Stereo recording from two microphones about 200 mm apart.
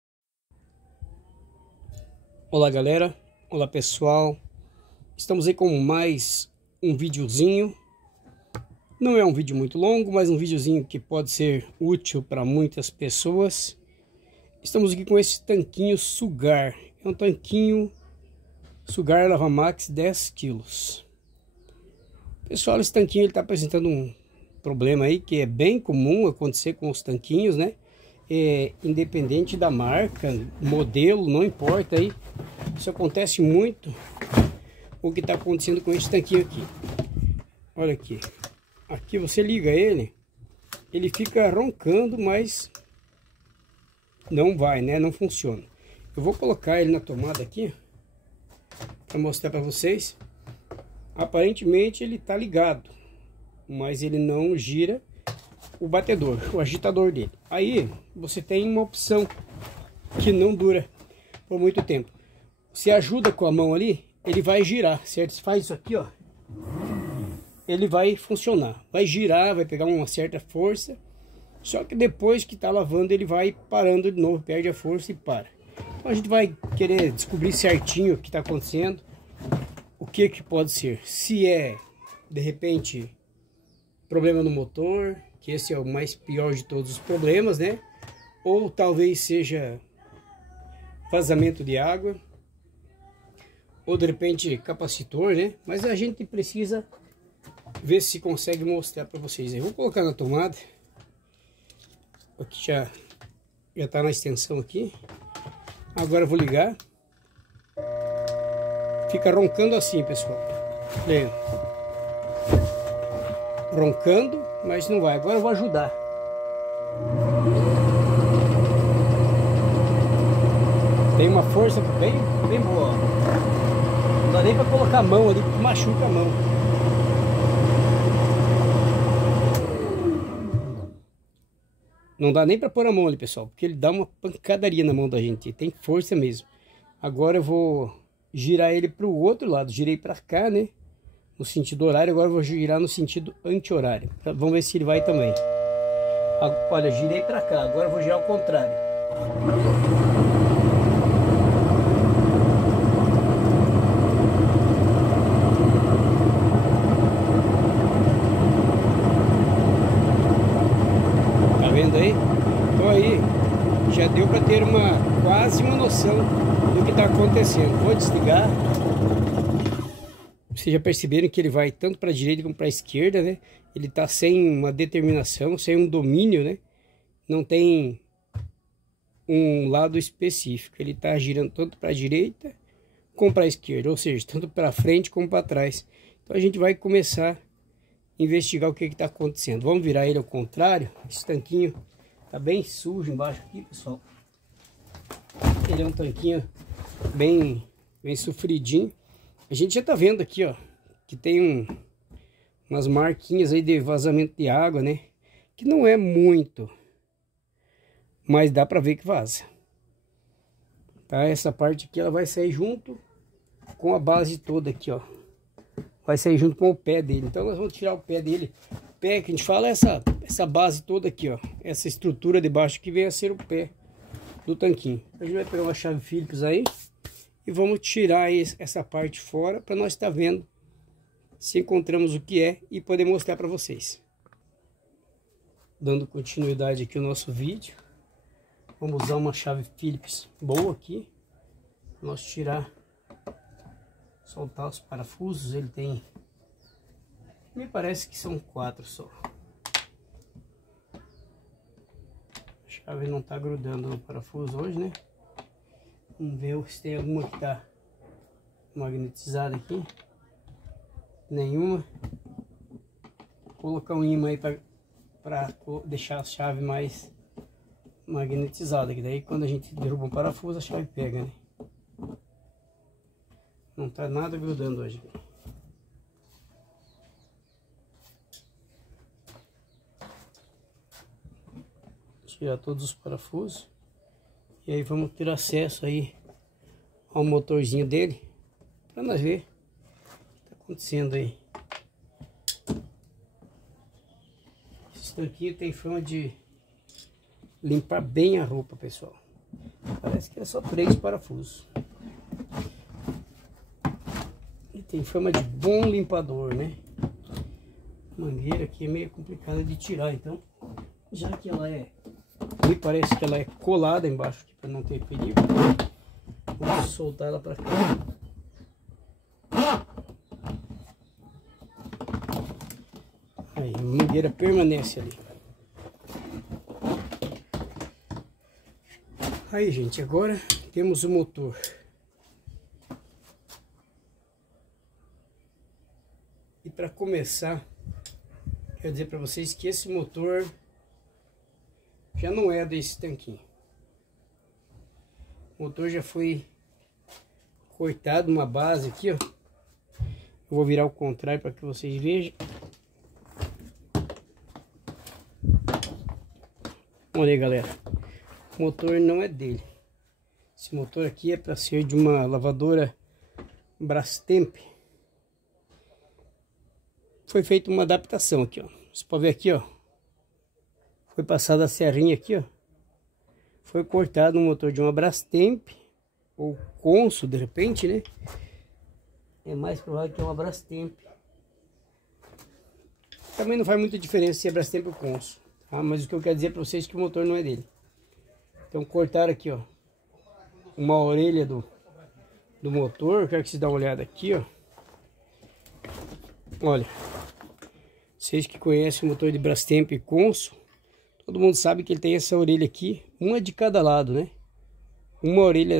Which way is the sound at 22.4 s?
40° right (ahead or behind).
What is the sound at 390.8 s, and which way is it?
Speech, 30° right (ahead or behind).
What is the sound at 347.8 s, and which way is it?
Speech, 60° right (ahead or behind).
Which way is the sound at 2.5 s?
35° right (ahead or behind).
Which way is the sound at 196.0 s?
40° right (ahead or behind).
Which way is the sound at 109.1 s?
50° right (ahead or behind).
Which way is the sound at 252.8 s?
20° right (ahead or behind).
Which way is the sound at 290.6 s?
35° right (ahead or behind).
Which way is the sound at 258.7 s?
25° right (ahead or behind).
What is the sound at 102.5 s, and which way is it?
Speech, 50° right (ahead or behind).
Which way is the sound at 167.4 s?
40° right (ahead or behind).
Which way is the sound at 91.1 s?
45° right (ahead or behind).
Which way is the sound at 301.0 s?
25° right (ahead or behind).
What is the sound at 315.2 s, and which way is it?
Speech, 15° right (ahead or behind).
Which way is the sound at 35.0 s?
45° right (ahead or behind).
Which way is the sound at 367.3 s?
45° right (ahead or behind).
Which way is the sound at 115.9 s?
5° left (ahead or behind).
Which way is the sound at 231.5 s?
45° right (ahead or behind).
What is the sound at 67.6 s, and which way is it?
Speech, 25° right (ahead or behind).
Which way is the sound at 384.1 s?
40° right (ahead or behind).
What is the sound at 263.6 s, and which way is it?
Speech, 25° right (ahead or behind).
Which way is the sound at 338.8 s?
55° right (ahead or behind).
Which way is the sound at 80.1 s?
45° right (ahead or behind).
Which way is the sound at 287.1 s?
40° right (ahead or behind).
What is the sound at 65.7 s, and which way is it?
Speech, 5° right (ahead or behind).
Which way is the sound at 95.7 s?
50° right (ahead or behind).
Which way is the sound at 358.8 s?
50° right (ahead or behind).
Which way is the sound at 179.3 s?
40° right (ahead or behind).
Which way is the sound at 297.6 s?
40° right (ahead or behind).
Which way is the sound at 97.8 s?
50° right (ahead or behind).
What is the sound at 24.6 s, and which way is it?
Speech, 40° right (ahead or behind).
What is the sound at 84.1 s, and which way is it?
Speech, 50° right (ahead or behind).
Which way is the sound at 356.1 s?
Centre (ahead or behind).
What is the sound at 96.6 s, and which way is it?
Speech, 30° right (ahead or behind).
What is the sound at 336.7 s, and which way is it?
Speech, 55° right (ahead or behind).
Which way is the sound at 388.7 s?
30° right (ahead or behind).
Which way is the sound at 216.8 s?
35° right (ahead or behind).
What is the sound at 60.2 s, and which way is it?
Speech, 45° right (ahead or behind).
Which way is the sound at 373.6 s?
40° right (ahead or behind).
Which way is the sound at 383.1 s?
40° right (ahead or behind).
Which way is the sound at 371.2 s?
45° right (ahead or behind).